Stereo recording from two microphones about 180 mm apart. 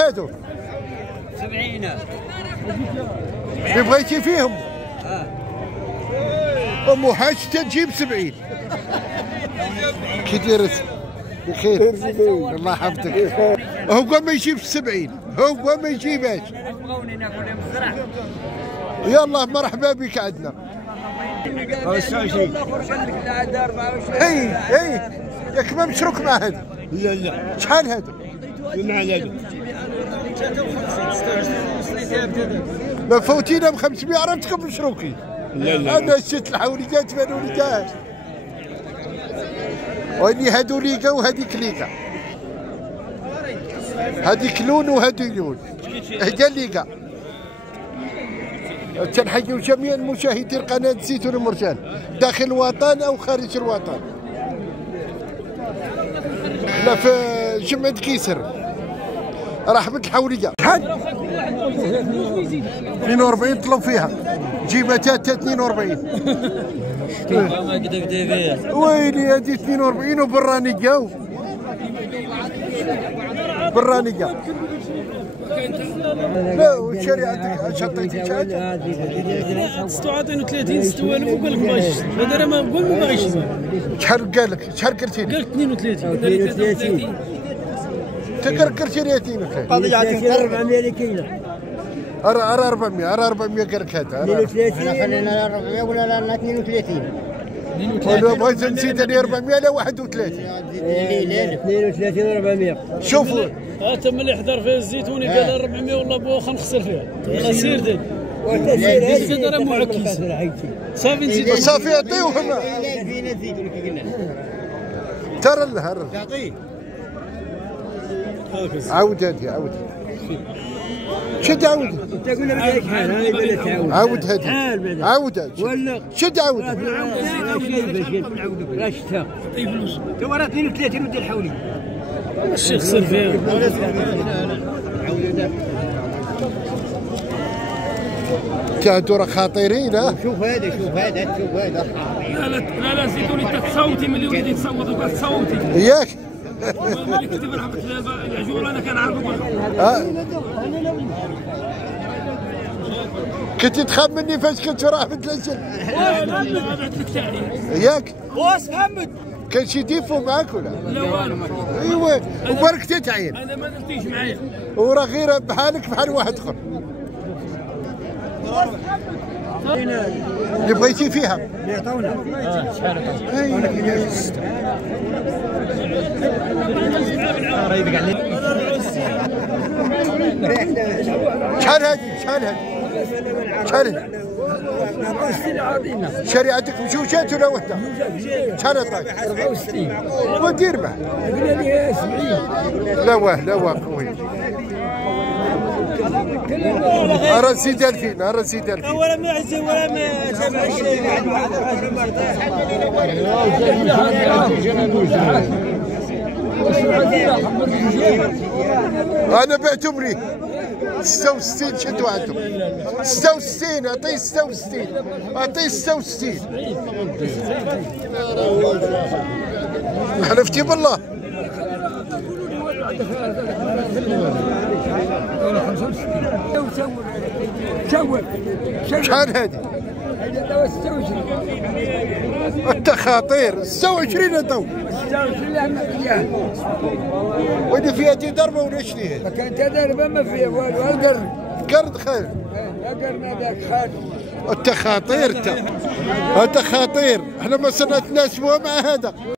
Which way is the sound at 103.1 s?
Centre (ahead or behind).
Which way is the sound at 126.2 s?
15° right (ahead or behind).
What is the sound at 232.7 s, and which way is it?
Speech, centre (ahead or behind).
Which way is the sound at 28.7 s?
65° right (ahead or behind).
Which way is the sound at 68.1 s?
40° right (ahead or behind).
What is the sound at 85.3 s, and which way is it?
Speech, 45° right (ahead or behind).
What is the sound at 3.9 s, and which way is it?
Speech, 5° right (ahead or behind).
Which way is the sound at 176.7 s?
85° right.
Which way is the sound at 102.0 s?
30° left (ahead or behind).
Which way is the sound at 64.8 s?
15° right (ahead or behind).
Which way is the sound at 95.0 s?
30° right (ahead or behind).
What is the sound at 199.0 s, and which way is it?
Speech, 40° right (ahead or behind).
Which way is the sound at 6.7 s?
40° right (ahead or behind).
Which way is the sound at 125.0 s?
20° right (ahead or behind).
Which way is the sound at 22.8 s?
70° right (ahead or behind).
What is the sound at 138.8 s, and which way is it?
Speech, 10° right (ahead or behind).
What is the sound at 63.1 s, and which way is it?
A man's voice, 15° right (ahead or behind).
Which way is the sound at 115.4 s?
15° right (ahead or behind).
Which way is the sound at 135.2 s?
45° left (ahead or behind).